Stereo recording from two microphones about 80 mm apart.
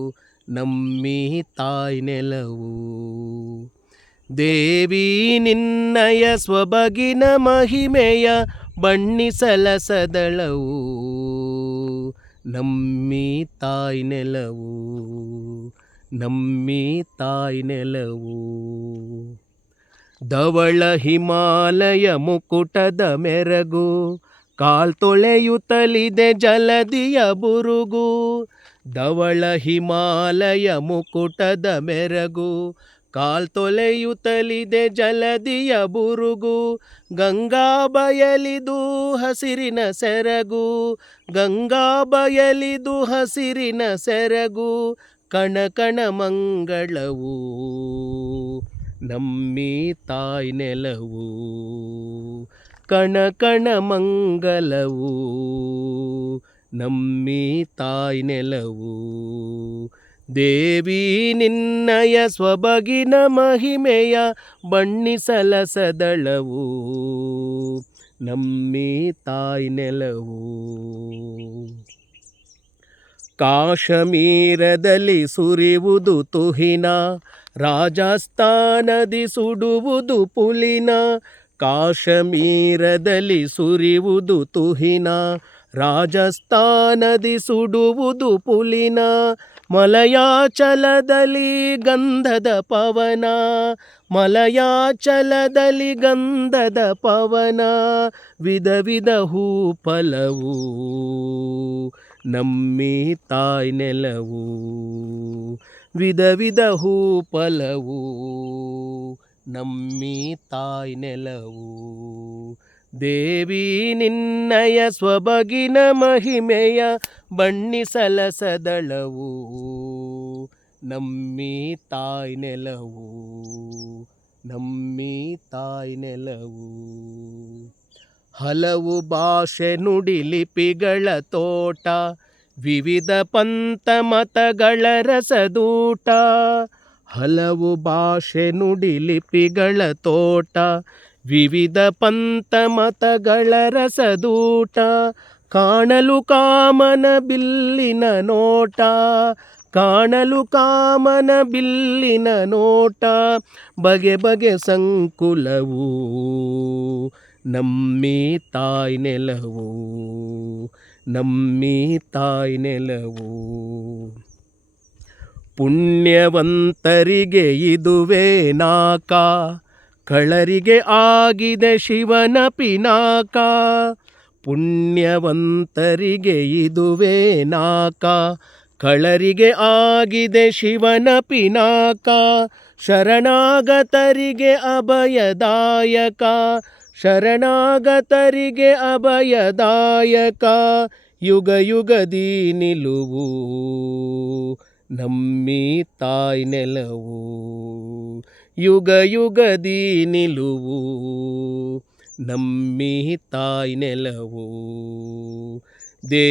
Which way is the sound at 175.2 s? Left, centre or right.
Right.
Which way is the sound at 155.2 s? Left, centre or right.
Right.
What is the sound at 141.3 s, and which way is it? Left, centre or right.
Mantra, centre.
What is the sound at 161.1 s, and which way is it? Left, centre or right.
Speech, centre.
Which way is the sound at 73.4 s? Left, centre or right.
Right.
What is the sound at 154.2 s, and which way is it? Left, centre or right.
Speech, right.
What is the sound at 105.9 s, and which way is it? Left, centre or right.
Mantra, right.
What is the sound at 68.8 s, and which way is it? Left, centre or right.
Speech, right.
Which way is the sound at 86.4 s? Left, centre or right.
Right.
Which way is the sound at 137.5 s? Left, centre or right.
Right.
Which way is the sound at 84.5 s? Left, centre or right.
Right.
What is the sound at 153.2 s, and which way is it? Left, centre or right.
Speech, right.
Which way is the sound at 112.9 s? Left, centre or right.
Right.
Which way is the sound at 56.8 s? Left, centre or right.
Right.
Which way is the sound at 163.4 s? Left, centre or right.
Right.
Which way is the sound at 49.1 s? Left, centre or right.
Right.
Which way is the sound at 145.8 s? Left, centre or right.
Right.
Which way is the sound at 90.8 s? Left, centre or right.
Right.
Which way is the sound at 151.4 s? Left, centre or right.
Centre.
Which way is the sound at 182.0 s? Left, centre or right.
Right.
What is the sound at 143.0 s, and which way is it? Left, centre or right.
Mantra, right.